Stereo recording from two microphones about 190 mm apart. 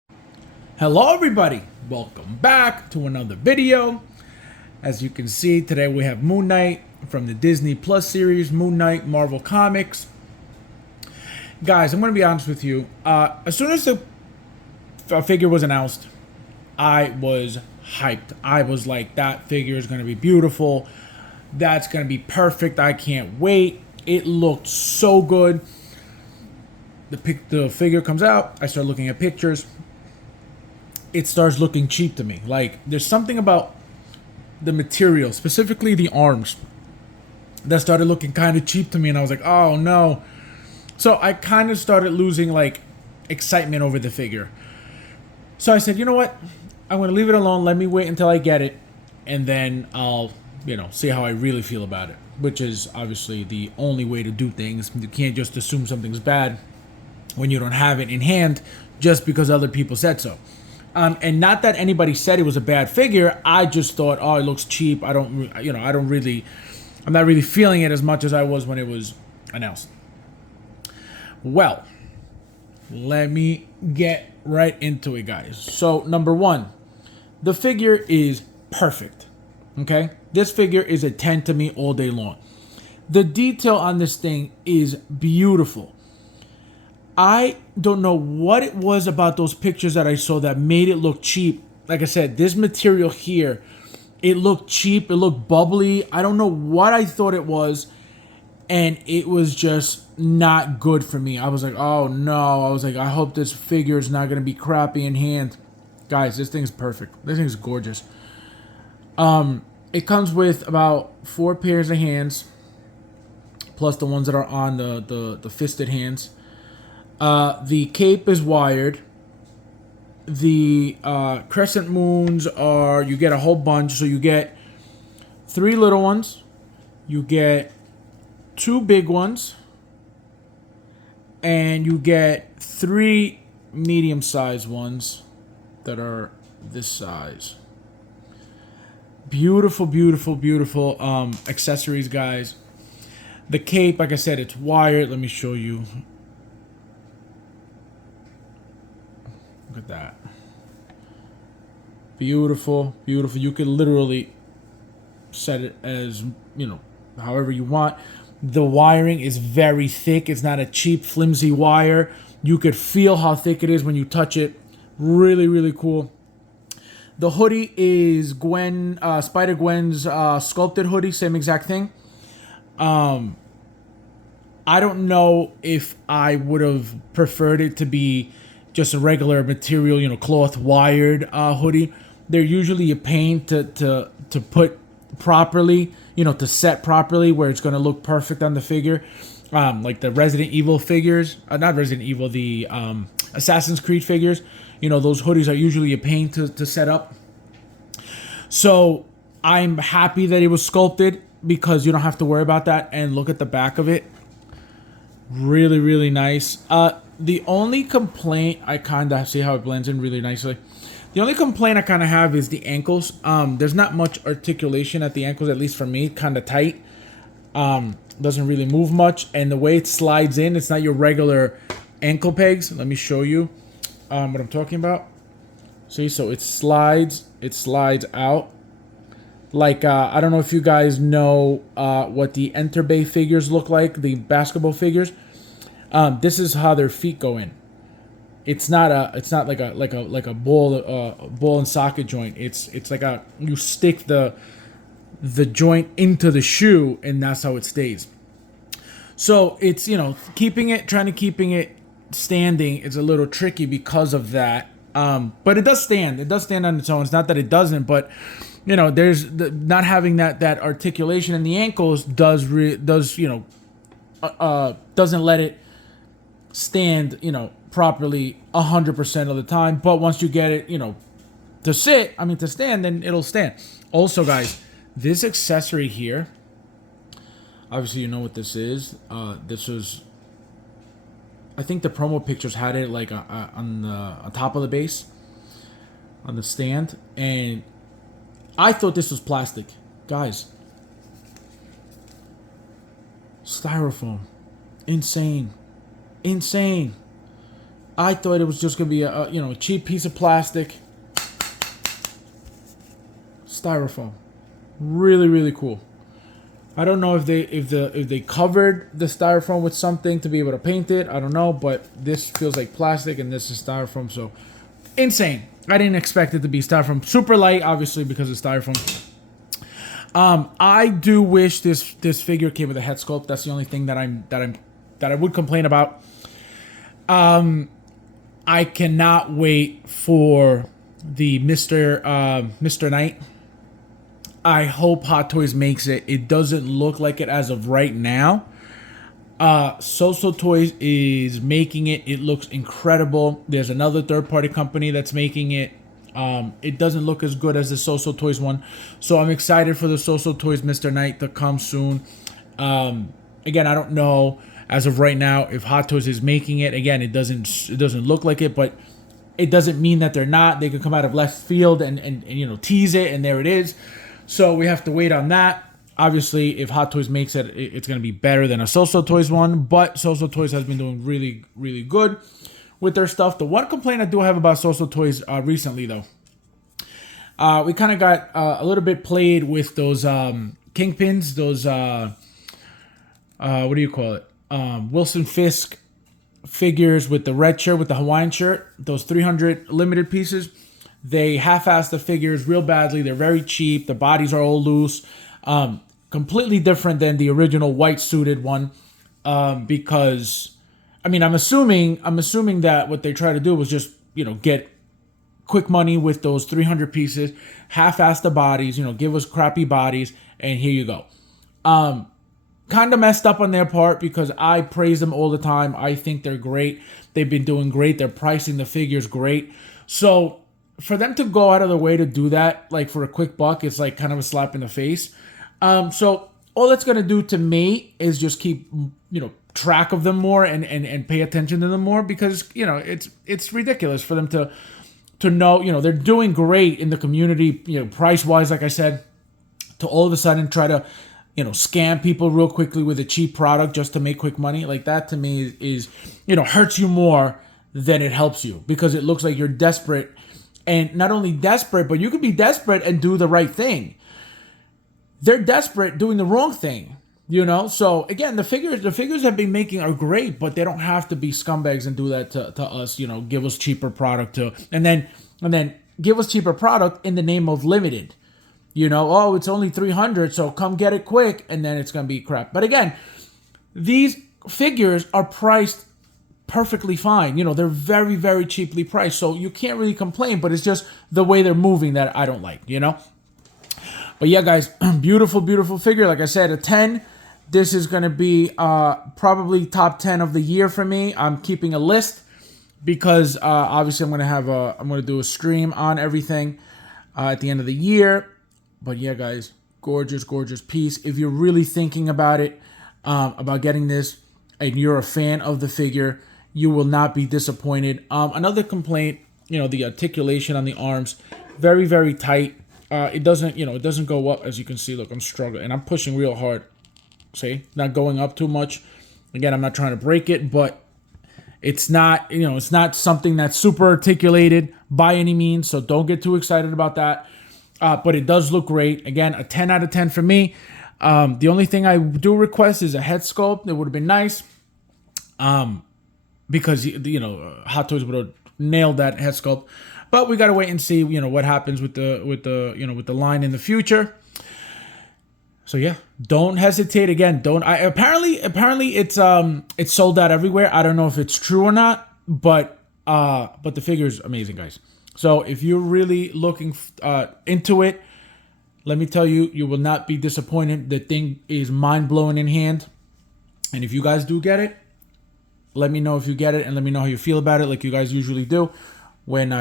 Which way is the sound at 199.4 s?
35° left (ahead or behind).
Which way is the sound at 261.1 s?
25° left (ahead or behind).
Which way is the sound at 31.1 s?
45° left (ahead or behind).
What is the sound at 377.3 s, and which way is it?
Speech, 35° left (ahead or behind).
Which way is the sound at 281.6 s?
25° left (ahead or behind).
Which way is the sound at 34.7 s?
40° left (ahead or behind).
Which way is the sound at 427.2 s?
25° left (ahead or behind).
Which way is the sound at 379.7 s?
55° left (ahead or behind).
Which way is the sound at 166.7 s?
30° left (ahead or behind).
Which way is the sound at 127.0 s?
40° left (ahead or behind).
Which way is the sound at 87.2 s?
30° left (ahead or behind).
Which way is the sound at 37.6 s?
40° left (ahead or behind).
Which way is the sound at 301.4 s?
35° left (ahead or behind).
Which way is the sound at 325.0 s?
40° left (ahead or behind).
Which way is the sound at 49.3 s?
40° left (ahead or behind).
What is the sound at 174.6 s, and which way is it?
A man's voice, 35° left (ahead or behind).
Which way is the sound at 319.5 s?
45° left (ahead or behind).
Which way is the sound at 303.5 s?
25° left (ahead or behind).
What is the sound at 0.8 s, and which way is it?
Speech, 35° left (ahead or behind).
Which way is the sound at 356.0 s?
45° left (ahead or behind).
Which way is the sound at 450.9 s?
25° left (ahead or behind).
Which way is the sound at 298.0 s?
25° left (ahead or behind).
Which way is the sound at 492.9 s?
45° left (ahead or behind).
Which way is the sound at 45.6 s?
40° left (ahead or behind).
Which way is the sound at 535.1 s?
50° left (ahead or behind).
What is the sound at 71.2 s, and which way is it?
Speech, 45° left (ahead or behind).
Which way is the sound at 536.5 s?
45° left (ahead or behind).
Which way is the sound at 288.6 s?
25° left (ahead or behind).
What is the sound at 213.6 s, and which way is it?
Speech, 55° left (ahead or behind).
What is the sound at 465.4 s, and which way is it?
Speech, 25° left (ahead or behind).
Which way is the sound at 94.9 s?
30° left (ahead or behind).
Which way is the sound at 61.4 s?
40° left (ahead or behind).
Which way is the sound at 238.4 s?
30° left (ahead or behind).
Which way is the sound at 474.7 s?
30° left (ahead or behind).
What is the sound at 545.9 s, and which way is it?
Speech, 40° left (ahead or behind).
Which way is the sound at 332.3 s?
45° left (ahead or behind).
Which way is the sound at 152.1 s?
30° left (ahead or behind).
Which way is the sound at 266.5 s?
25° left (ahead or behind).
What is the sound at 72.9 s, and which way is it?
A woman's voice, 55° left (ahead or behind).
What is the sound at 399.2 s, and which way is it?
Speech, 40° left (ahead or behind).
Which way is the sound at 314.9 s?
45° left (ahead or behind).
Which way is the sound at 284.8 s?
25° left (ahead or behind).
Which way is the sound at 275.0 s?
45° left (ahead or behind).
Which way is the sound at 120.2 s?
25° left (ahead or behind).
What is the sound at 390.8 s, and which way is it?
Speech, 35° left (ahead or behind).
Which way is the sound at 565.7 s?
35° left (ahead or behind).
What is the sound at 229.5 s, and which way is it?
Speech, 30° left (ahead or behind).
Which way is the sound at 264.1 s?
25° left (ahead or behind).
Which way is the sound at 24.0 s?
30° left (ahead or behind).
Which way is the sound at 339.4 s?
45° left (ahead or behind).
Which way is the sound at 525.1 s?
30° left (ahead or behind).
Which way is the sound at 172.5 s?
40° left (ahead or behind).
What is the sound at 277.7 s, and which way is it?
Speech, 25° left (ahead or behind).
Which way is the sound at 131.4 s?
35° left (ahead or behind).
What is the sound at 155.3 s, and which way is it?
Speech, 35° left (ahead or behind).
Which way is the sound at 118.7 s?
25° left (ahead or behind).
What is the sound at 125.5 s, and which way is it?
Speech, 25° left (ahead or behind).